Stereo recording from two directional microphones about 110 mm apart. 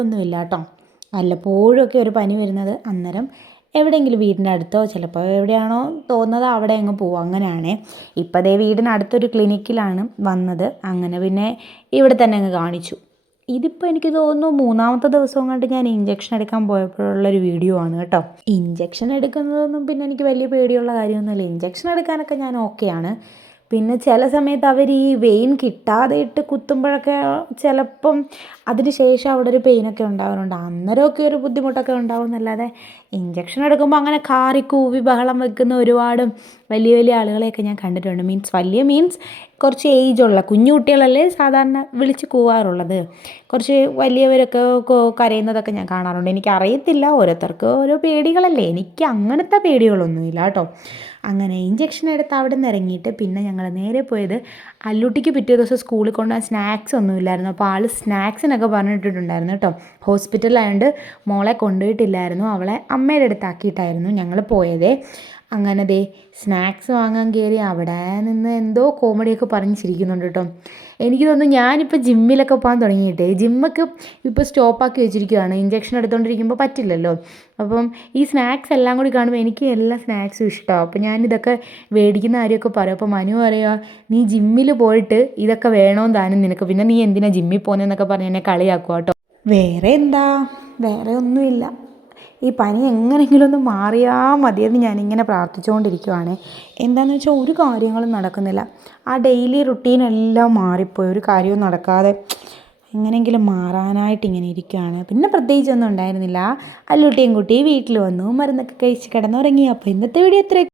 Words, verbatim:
ഒന്നുമില്ല കേട്ടോ. വല്ലപ്പോഴൊക്കെ ഒരു പനി വരുന്നത്. അന്നേരം എവിടെയെങ്കിലും വീടിൻ്റെ അടുത്തോ ചിലപ്പോൾ എവിടെയാണോ തോന്നുന്നത് അവിടെ അങ്ങ് പോകും. അങ്ങനെയാണേ. ഇപ്പോൾ അതേ വീടിനടുത്തൊരു ക്ലിനിക്കിലാണ് വന്നത്. അങ്ങനെ പിന്നെ ഇവിടെ തന്നെ അങ്ങ് കാണിച്ചു. ഇതിപ്പോൾ എനിക്ക് തോന്നുന്നു മൂന്നാമത്തെ ദിവസം കണ്ട് ഞാൻ ഇഞ്ചക്ഷൻ എടുക്കാൻ പോയപ്പോഴുള്ളൊരു വീഡിയോ ആണ് കേട്ടോ. ഇഞ്ചക്ഷൻ എടുക്കുന്നതൊന്നും പിന്നെ എനിക്ക് വലിയ പേടിയുള്ള കാര്യമൊന്നുമില്ല. ഇഞ്ചക്ഷൻ എടുക്കാനൊക്കെ ഞാൻ ഓക്കെയാണ്. പിന്നെ ചില സമയത്ത് അവർ ഈ വെയിൻ കിട്ടാതെ ഇട്ട് കുത്തുമ്പോഴൊക്കെ ചിലപ്പം അതിന് ശേഷം അവിടെ ഒരു പെയിനൊക്കെ ഉണ്ടാകാറുണ്ട്. അന്നേരമൊക്കെ ഒരു ബുദ്ധിമുട്ടൊക്കെ ഉണ്ടാകുമെന്നല്ലാതെ ഇഞ്ചക്ഷൻ എടുക്കുമ്പോൾ അങ്ങനെ കാറി കൂവി ബഹളം വെക്കുന്ന ഒരുപാട് വലിയ വലിയ ആളുകളെയൊക്കെ ഞാൻ കണ്ടിട്ടുണ്ട്. മീൻസ് വലിയ മീൻസ് കുറച്ച് ഏജുള്ള കുഞ്ഞു കുട്ടികളല്ലേ സാധാരണ വിളിച്ച് കൂവാറുള്ളത്. കുറച്ച് വലിയവരൊക്കെ കരയുന്നതൊക്കെ ഞാൻ കാണാറുണ്ട്. എനിക്കറിയത്തില്ല, ഓരോരുത്തർക്ക് ഓരോ പേടികളല്ലേ. എനിക്ക് അങ്ങനത്തെ പേടികളൊന്നുമില്ല കേട്ടോ. അങ്ങനെ ഇഞ്ചക്ഷൻ എടുത്ത് അവിടെ നിന്ന് ഇറങ്ങിയിട്ട് പിന്നെ ഞങ്ങൾ നേരെ പോയത് അല്ലൂട്ടിക്ക് പിറ്റേ ദിവസം സ്കൂളിൽ കൊണ്ടുപോകാൻ സ്നാക്സ് ഒന്നും ഇല്ലായിരുന്നു. അപ്പോൾ ആൾ സ്നാക്സിനൊക്കെ പറഞ്ഞിട്ടിട്ടുണ്ടായിരുന്നു കേട്ടോ. ഹോസ്പിറ്റലായതുകൊണ്ട് മോളെ കൊണ്ടുപോയിട്ടില്ലായിരുന്നു, അവളെ അമ്മയുടെ അടുത്താക്കിയിട്ടായിരുന്നു ഞങ്ങൾ പോയതേ. അങ്ങനെ ദേ സ്നാക്സ് വാങ്ങാൻ കയറി. അവിടെ നിന്ന് എന്തോ കോമഡിയൊക്കെ പറഞ്ഞ് ചിരിക്കുന്നുണ്ട് കേട്ടോ. എനിക്ക് തോന്നുന്നു ഞാനിപ്പോൾ ജിമ്മിലൊക്കെ പോകാൻ തുടങ്ങിയിട്ടേ. ജിമ്മൊക്കെ ഇപ്പോൾ സ്റ്റോപ്പാക്കി വെച്ചിരിക്കുകയാണ്. ഇഞ്ചക്ഷൻ എടുത്തുകൊണ്ടിരിക്കുമ്പോൾ പറ്റില്ലല്ലോ. അപ്പം ഈ സ്നാക്സ് എല്ലാം കൂടി കാണുമ്പോൾ എനിക്ക് എല്ലാ സ്നാക്സും ഇഷ്ടമാണ്. അപ്പോൾ ഞാനിതൊക്കെ മേടിക്കുന്ന കാര്യമൊക്കെ പറയും. അപ്പോൾ മനു പറയുക, നീ ജിമ്മിൽ പോയിട്ട് ഇതൊക്കെ വേണമെന്ന് താനും നിനക്ക്, പിന്നെ നീ എന്തിനാണ് ജിമ്മിൽ പോകുന്നതെന്നൊക്കെ പറഞ്ഞ് എന്നെ കളിയാക്കുക കേട്ടോ. വേറെ എന്താ, വേറെ ഒന്നുമില്ല. ഈ പനി എങ്ങനെയെങ്കിലും ഒന്ന് മാറിയാൽ മതിയെന്ന് ഞാനിങ്ങനെ പ്രാർത്ഥിച്ചുകൊണ്ടിരിക്കുവാണ്. എന്താണെന്ന് വെച്ചാൽ ഒരു കാര്യങ്ങളും നടക്കുന്നില്ല. ആ ഡെയിലി റുട്ടീനെല്ലാം മാറിപ്പോയി. ഒരു കാര്യവും നടക്കാതെ എങ്ങനെയെങ്കിലും മാറാനായിട്ട് ഇങ്ങനെ ഇരിക്കുകയാണ്. പിന്നെ പ്രത്യേകിച്ചൊന്നും ഉണ്ടായിരുന്നില്ല. അല്ലൂട്ടിയും കുട്ടി വീട്ടിൽ വന്നു, മരുന്നൊക്കെ കഴിച്ച് കിടന്നുറങ്ങി. അപ്പോൾ ഇന്നത്തെ വീഡിയോ ഇത്രയും.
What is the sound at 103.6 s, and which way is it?
A woman's voice, 60° right (ahead or behind).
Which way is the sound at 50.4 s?
55° right (ahead or behind).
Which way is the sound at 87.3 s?
10° left (ahead or behind).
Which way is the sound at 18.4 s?
75° right (ahead or behind).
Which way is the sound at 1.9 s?
45° right (ahead or behind).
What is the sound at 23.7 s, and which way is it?
A woman's voice, 20° right (ahead or behind).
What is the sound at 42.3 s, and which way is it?
Speech, 55° left (ahead or behind).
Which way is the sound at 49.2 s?
10° right (ahead or behind).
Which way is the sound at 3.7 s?
60° right (ahead or behind).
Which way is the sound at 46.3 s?
20° left (ahead or behind).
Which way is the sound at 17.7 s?
30° right (ahead or behind).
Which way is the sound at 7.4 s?
60° right (ahead or behind).